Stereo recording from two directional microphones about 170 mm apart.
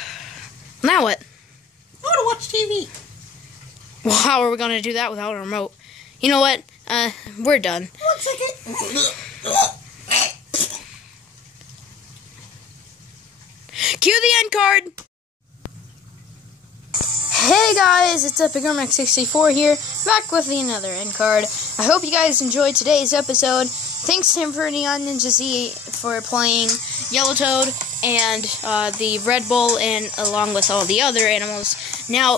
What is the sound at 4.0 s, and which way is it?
Speech, centre (ahead or behind).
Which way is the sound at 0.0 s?
Centre (ahead or behind).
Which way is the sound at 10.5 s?
30° left (ahead or behind).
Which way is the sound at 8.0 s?
40° left (ahead or behind).